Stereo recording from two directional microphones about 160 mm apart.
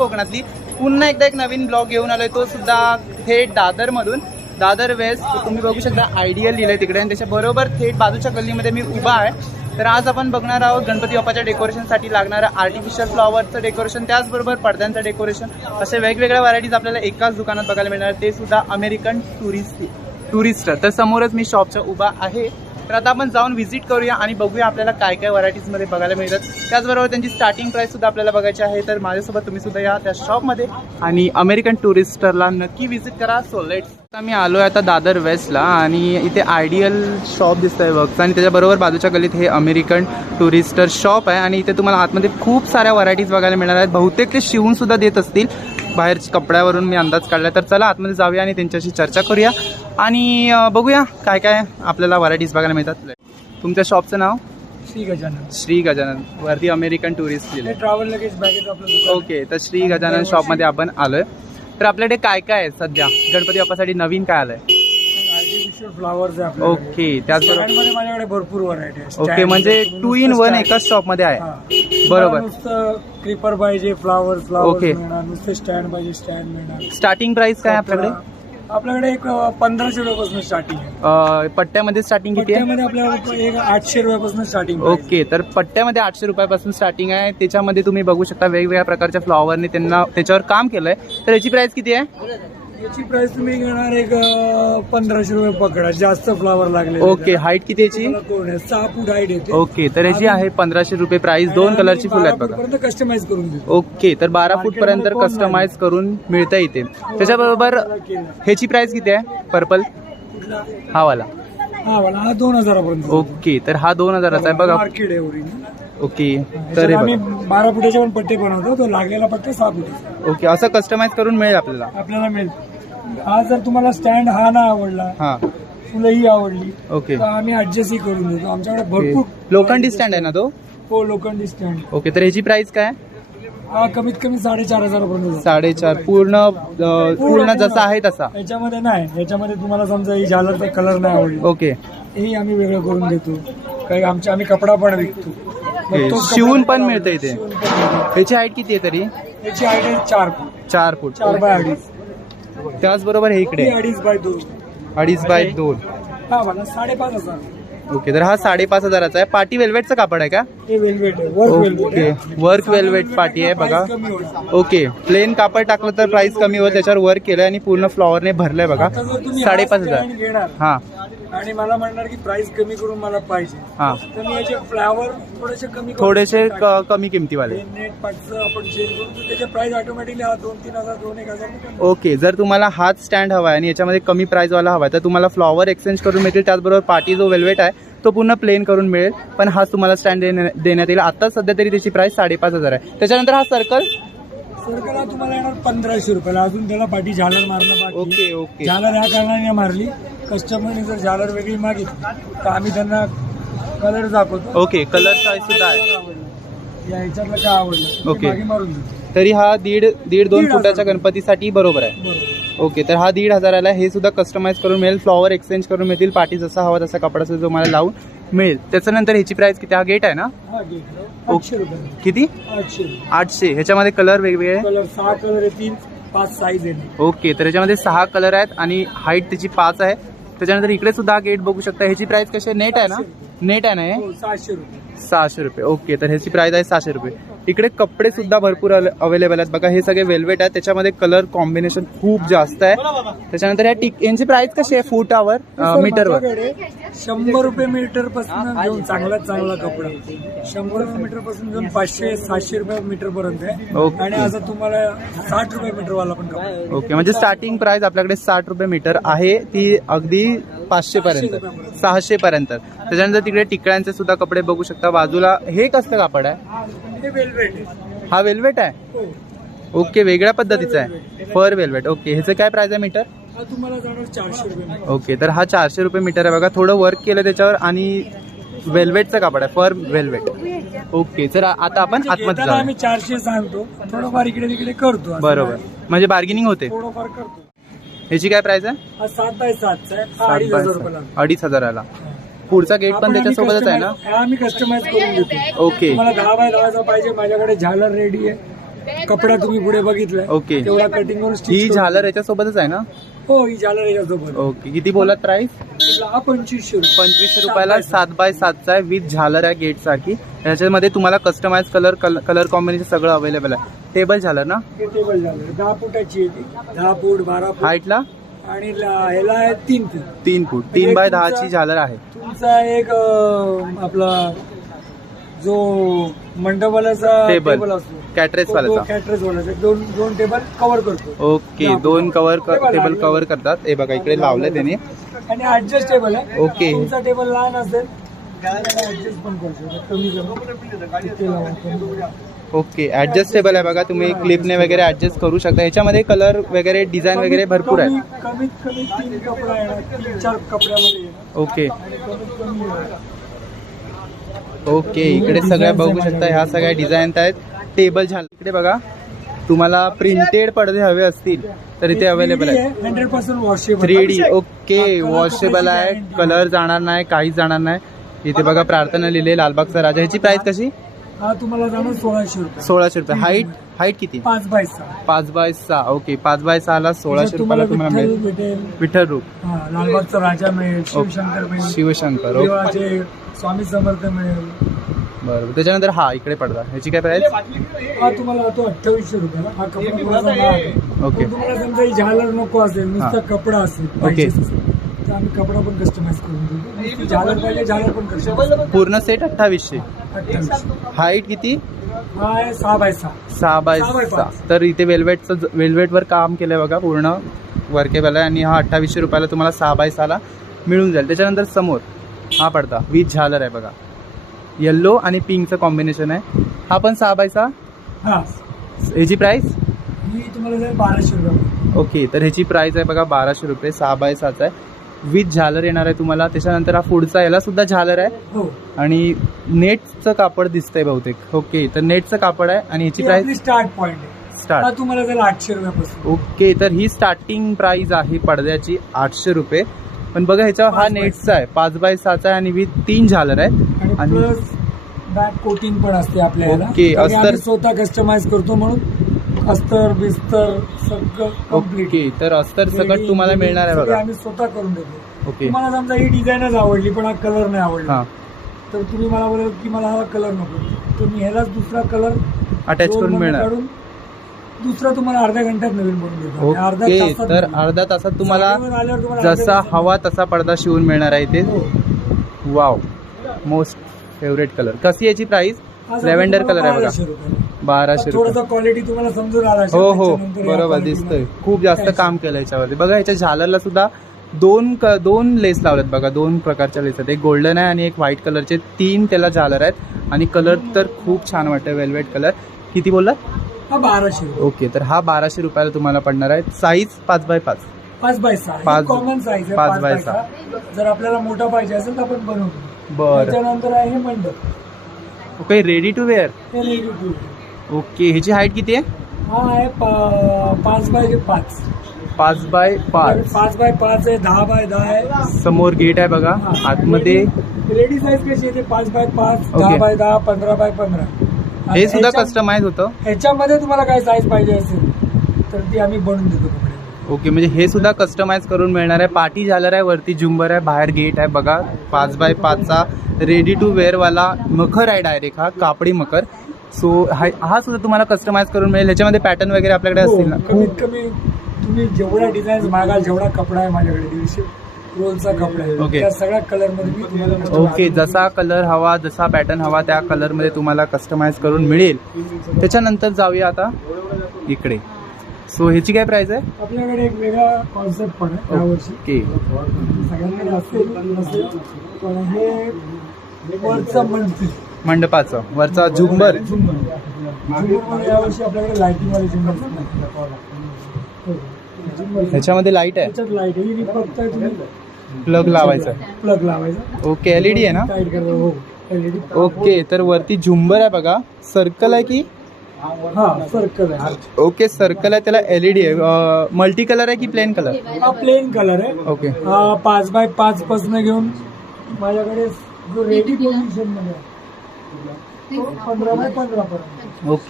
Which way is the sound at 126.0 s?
30° left (ahead or behind).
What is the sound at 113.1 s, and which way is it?
Speech, 10° right (ahead or behind).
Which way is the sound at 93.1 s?
90° left.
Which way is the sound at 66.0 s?
15° left (ahead or behind).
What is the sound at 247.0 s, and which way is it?
Speech, 10° right (ahead or behind).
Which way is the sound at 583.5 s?
20° right (ahead or behind).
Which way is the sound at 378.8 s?
10° right (ahead or behind).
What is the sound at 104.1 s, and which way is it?
Speech, 10° right (ahead or behind).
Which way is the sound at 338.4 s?
15° left (ahead or behind).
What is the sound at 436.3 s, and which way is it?
Speech, 15° right (ahead or behind).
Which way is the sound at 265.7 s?
30° right (ahead or behind).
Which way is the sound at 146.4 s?
10° right (ahead or behind).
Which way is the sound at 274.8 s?
15° right (ahead or behind).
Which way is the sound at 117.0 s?
25° left (ahead or behind).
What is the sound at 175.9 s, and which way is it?
Speech, 10° right (ahead or behind).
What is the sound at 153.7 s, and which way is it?
A man's voice, 60° left (ahead or behind).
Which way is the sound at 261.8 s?
5° right (ahead or behind).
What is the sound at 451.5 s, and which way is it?
A man's voice, 35° right (ahead or behind).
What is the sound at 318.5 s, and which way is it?
Speech, 90° right.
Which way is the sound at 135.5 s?
5° right (ahead or behind).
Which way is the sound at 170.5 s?
5° right (ahead or behind).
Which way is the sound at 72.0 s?
Centre (ahead or behind).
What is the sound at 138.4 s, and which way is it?
A man's voice, 30° left (ahead or behind).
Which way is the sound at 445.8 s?
30° left (ahead or behind).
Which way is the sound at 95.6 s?
85° left.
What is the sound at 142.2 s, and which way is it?
A man's voice, 30° left (ahead or behind).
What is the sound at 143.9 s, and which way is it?
Speech, 5° left (ahead or behind).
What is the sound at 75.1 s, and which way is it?
Speech, 30° left (ahead or behind).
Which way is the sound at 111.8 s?
70° left (ahead or behind).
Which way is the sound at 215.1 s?
5° right (ahead or behind).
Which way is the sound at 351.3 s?
15° right (ahead or behind).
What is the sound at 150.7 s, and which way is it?
A man's voice, 20° right (ahead or behind).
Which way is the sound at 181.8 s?
20° right (ahead or behind).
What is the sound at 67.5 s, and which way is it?
A man's voice, 30° left (ahead or behind).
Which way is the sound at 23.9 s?
Centre (ahead or behind).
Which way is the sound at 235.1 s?
15° right (ahead or behind).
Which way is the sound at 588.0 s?
35° right (ahead or behind).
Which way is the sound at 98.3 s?
90° left.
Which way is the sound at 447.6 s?
45° left (ahead or behind).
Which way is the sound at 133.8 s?
35° left (ahead or behind).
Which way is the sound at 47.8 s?
5° left (ahead or behind).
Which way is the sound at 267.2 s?
90° right.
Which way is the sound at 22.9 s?
Centre (ahead or behind).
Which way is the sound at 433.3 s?
10° left (ahead or behind).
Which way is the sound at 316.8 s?
90° right.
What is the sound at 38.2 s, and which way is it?
Speech, 5° left (ahead or behind).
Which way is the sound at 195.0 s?
55° left (ahead or behind).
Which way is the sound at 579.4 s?
10° right (ahead or behind).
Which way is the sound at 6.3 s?
15° right (ahead or behind).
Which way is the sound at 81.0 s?
15° right (ahead or behind).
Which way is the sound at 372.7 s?
25° right (ahead or behind).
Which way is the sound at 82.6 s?
70° left (ahead or behind).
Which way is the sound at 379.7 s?
Centre (ahead or behind).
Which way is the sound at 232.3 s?
30° right (ahead or behind).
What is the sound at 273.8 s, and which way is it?
A man's voice, 75° right (ahead or behind).